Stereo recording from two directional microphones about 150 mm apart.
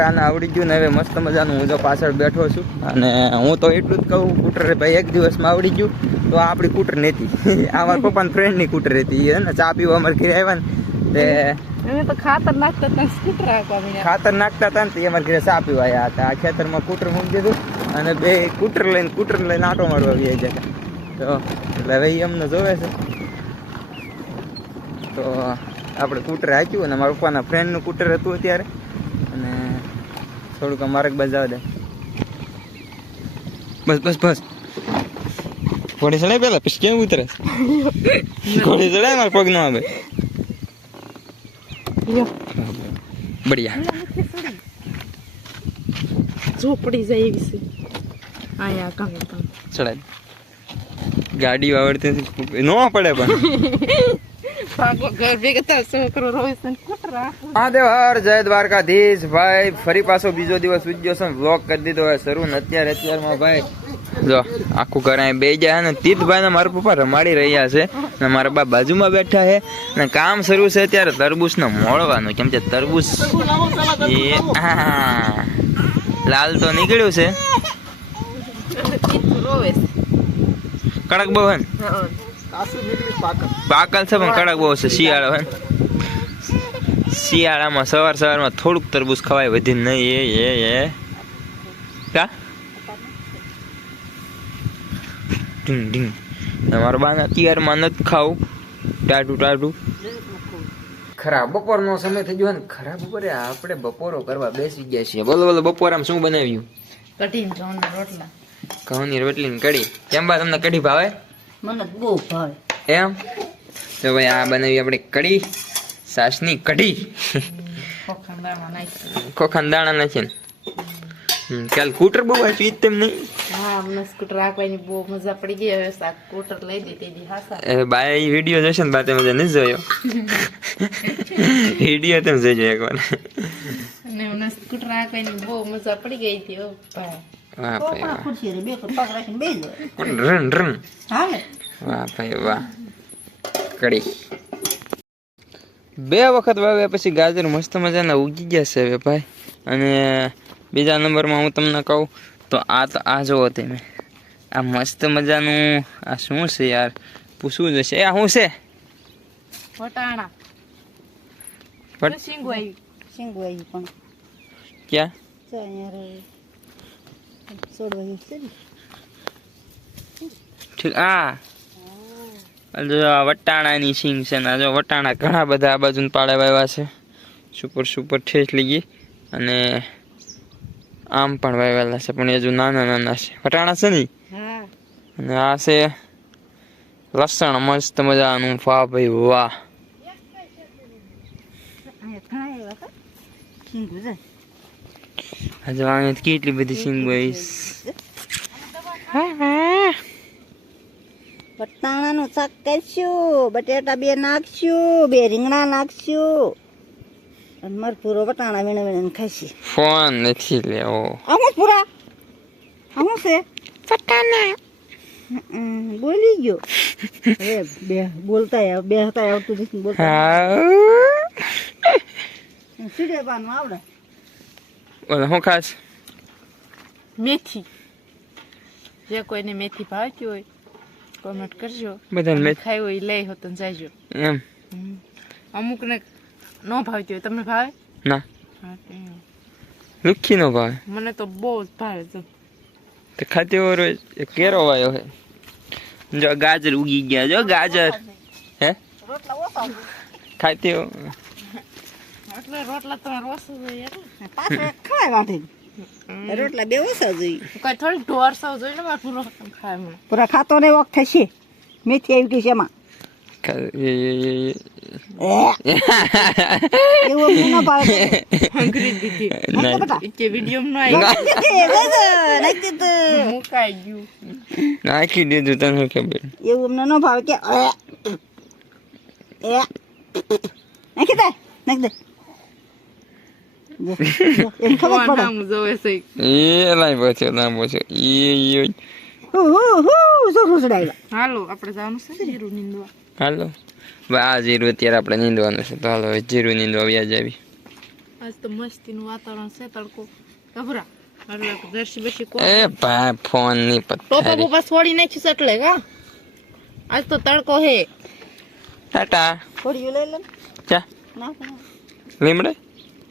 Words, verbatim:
આને આવડી ગયું ને હવે મસ્ત મજાનું હું જો પાછળ બેઠો છું અને હું તો એટલું જ કહું કૂટર ભાઈ એક દિવસમાં આવડી ગયું તો આપણી કૂટર નહોતી આ મારા પપ્પાની ફ્રેન્ડની કૂટર હતી ને ચા પીવા અમારે ઘરે આવ્યા ને તે તો ખાતર નાખતા હતા સ્કૂટર ખાતર નાખતા હતા ને અમારે ઘરે ચા પીવા આવ્યા હતા આ ખેતરમાં કૂટર મૂકી દીધું અને બે કૂટર લઈને કૂટર લઈને આટો મારવા આવી જતા તો એટલે હવે અમને જોવે છે તો આપણે કૂટર હાંક્યું અને મારા પપ્પાના ફ્રેન્ડનું કૂટર હતું અત્યારે અને થોડુંક અમારે બજાવ દે બસ બસ બસ ઘોડે ચડાય પેલા પછી કેમ ઉતરે ઘોડે ચડાય મારે પગ ન આવે બઢિયા જો પડી જાય એવી છે આયા કામ કામ ચડાય ગાડી આવડતી નો પડે પણ જય દ્વારકાધીશ ભાઈ ફરી પાછો બીજો દિવસ ઉજ્યો છે વ્લોગ કરી દીધો હોય શરૂ ને અત્યારે અત્યારમાં ભાઈ જો આખું ઘર અહીં બે જાય ને તીર્થભાઈ ને મારા પપ્પા રમાડી રહ્યા છે ને મારા બા બાજુમાં બેઠા છે ને કામ શરૂ છે અત્યારે તરબૂચ ને મોળવાનું કેમ કે તરબૂચ એ લાલ તો નીકળ્યું છે કડક બહુ હે પાકલ છે પણ કડક બહુ છે શિયાળો હે શિયાળામાં સવાર સવારમાં થોડુંક તરબૂચ ખવાય વધી નહીં એ એ એ કા ઢીંગ ઢીંગ મારા બાને અત્યારમાં નથી ખાવું ટાટું ટાટું ખરા બપોરનો સમય થઈ ગયો ને ખરા બપોરે આપણે બપોરો કરવા બેસી ગયા છીએ બોલો બોલો બપોરામાં શું બનાવ્યું કઢી ઘઉંના રોટલા ઘઉંની રોટલી ને કઢી કેમ બા તમને કઢી ભાવે મને બહુ ભાવે એમ તો ભાઈ આ બનાવી આપણે કઢી સાસની કઢી ખોખાના દાણા નાખીને કાલ સ્કૂટર બહુ વાંચ્યું ઈ તેમ નહીં હા અમને સ્કૂટર રાખવાની બહુ મજા પડી ગઈ હવે આ સ્કૂટર લઈ દીધી દી હાસા એ બાય વિડિયો જોશે ને બાતે મજા નહીં જોયો વિડિયો તેમ જોજો એકવાર અને અમને સ્કૂટર રાખવાની બહુ મજા પડી ગઈ હતી ઓ ભાઈ વાહ ભાઈ વાહ ખુરશી રે બે પગ રાખીને બેસો રન રન હાલે વાહ ભાઈ વાહ કડી બે વખત વાવ્યા પછી ગાજર મસ્ત મજાના ઉગી ગયા છે હવે ભાઈ અને બીજા નંબરમાં હું તમને કહું તો આ તો આ જોવો તમે આ મસ્ત મજાનું આ શું છે યાર પૂછવું જશે આ શું છે વટાણા સિંગવાઈ સિંગવાઈ પણ ક્યાં ઠીક આ વટાણાની સિંગ છે ને જો વટાણા ઘણા બધા આ બાજુ પાડે વાવ્યા છે સુપર સુપર ઠેસલી ગઈ અને આમ પણ વાવેલા છે પણ હજુ નાના નાના છે વટાણા છે ને અને આ છે લસણ મસ્ત મજાનું વાહ ભાઈ વાહ હજુ અહીંયા કેટલી બધી સિંગ હોય વટાણાનું શાક કરશું બટેટા બે નાખશું બે રીંગણા નાખશું અને માર પૂરો વટાણા વીણે વીણે ખાઈશું ફોન નથી લેવો આમ પૂરા આમ છે વટાણા બોલી ગયો અરે બે બોલતા બે હતા આવતું નથી બોલતા સીડે પાન આવડે ઓલા હું ખાસ મેથી જે કોઈને મેથી ભાવતી હોય કોમેન્ટ કરજો બધા મેથી ખાઈ હોય લઈ હો તો જાજો એમ અમુક ને નો ભાવતી હોય તમને ભાવે ના લુખી નો ભાવે મને તો બહુ જ ભાવે છે તે ખાતી હોય રોજ કેરો વાયો હે જો ગાજર ઉગી ગયા જો ગાજર હે રોટલા ઓછા ખાતી હો એટલે રોટલા તો રોસો જોઈએ ને પાછો ખાય વાટી રોટલા બે ઓછા જોઈએ કોઈ થોડી ઢોર સાવ જોઈએ ને પૂરો ખાય મને પૂરા ખાતો ને વખત થશે મેથી આવી ગઈ છે એમાં એવો મુના પાડે હંગરી દીધી ના કે વિડિયો માં આવી નાખી તો મુકાઈ ગયું નાખી દીધું તને ખબર એવું મને ન ભાવે કે એ નાખી દે નાખી દે એમ ખબર પડે નામ જોવે છે એ લાઈ બોચ્યો નામ બોચ્યો ઈ હુ હુ હુ જો રોસડાઈલા હાલો આપણે જવાનું છે જીરું નીંદવા હાલો આ જીરું અત્યારે આપણે નીંદવાનું છે તો હાલો જીરું નીંદવા વ્યાજ આવી આજ તો મસ્તીનું વાતાવરણ છે તડકો ગભરા એટલે દર્શી બેસી કો એ ભાઈ ફોન ની પત્તા ટોપા બોપા છોડી નાખ્યું એટલે કા આજ તો તડકો હે ટાટા છોડી લઈ લે ચા ના લીમડે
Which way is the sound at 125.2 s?
90° left.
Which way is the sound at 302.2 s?
10° left (ahead or behind).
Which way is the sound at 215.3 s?
60° left (ahead or behind).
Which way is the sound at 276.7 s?
30° left (ahead or behind).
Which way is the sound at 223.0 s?
90° left.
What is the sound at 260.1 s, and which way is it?
Speech, 70° left (ahead or behind).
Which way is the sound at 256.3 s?
90° left.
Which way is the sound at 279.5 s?
35° left (ahead or behind).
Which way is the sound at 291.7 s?
20° left (ahead or behind).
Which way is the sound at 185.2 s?
Centre (ahead or behind).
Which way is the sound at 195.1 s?
10° left (ahead or behind).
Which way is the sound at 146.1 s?
5° right (ahead or behind).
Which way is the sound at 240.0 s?
20° left (ahead or behind).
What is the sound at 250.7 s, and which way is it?
Speech, centre (ahead or behind).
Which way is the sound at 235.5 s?
75° left (ahead or behind).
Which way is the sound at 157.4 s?
5° right (ahead or behind).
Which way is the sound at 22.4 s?
25° left (ahead or behind).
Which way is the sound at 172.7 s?
Centre (ahead or behind).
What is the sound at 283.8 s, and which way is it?
Speech, 20° left (ahead or behind).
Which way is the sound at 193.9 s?
90° left.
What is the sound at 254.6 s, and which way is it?
Speech, 90° left.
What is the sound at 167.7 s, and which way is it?
Speech, 60° right (ahead or behind).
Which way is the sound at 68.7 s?
30° right (ahead or behind).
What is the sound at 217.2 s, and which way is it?
Speech, 15° left (ahead or behind).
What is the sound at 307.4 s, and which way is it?
Speech, 60° right (ahead or behind).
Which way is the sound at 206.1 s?
20° left (ahead or behind).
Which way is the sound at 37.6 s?
45° left (ahead or behind).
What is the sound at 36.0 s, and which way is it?
Speech, 60° left (ahead or behind).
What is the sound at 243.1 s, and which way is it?
Speech, 15° left (ahead or behind).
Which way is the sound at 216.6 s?
25° left (ahead or behind).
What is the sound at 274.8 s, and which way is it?
Speech, 20° left (ahead or behind).